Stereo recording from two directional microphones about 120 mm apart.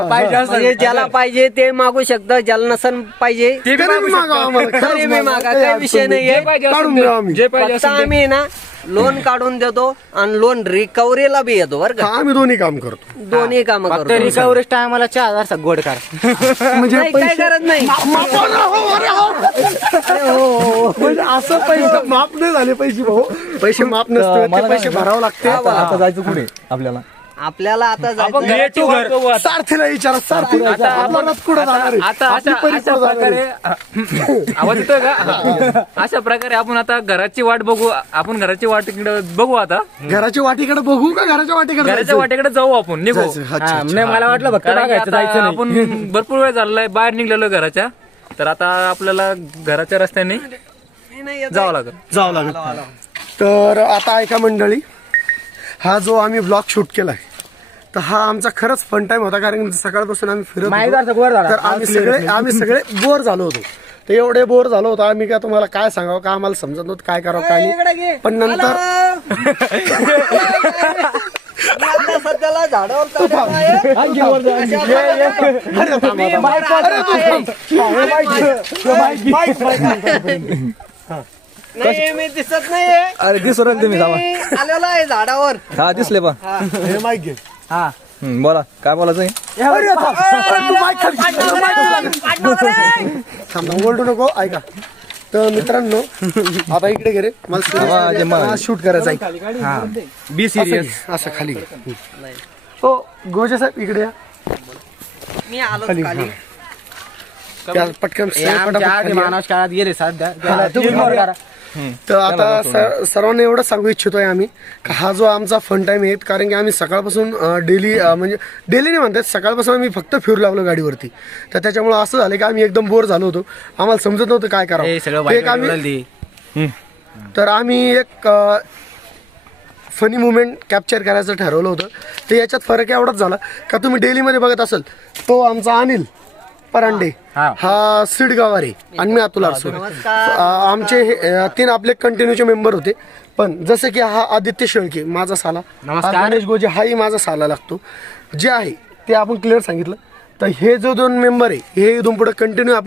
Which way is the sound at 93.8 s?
20° left (ahead or behind).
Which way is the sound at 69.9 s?
40° left (ahead or behind).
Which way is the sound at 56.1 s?
25° left (ahead or behind).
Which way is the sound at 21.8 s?
20° right (ahead or behind).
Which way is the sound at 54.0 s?
20° left (ahead or behind).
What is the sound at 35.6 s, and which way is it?
Speech, 50° right (ahead or behind).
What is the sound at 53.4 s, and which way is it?
Speech, 55° left (ahead or behind).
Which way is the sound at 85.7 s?
25° right (ahead or behind).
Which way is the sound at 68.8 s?
5° right (ahead or behind).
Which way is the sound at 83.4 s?
30° right (ahead or behind).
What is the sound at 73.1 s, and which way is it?
Speech, 15° right (ahead or behind).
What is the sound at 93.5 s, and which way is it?
Speech, centre (ahead or behind).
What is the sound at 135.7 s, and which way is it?
Speech, 25° left (ahead or behind).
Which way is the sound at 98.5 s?
5° left (ahead or behind).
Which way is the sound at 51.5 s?
20° left (ahead or behind).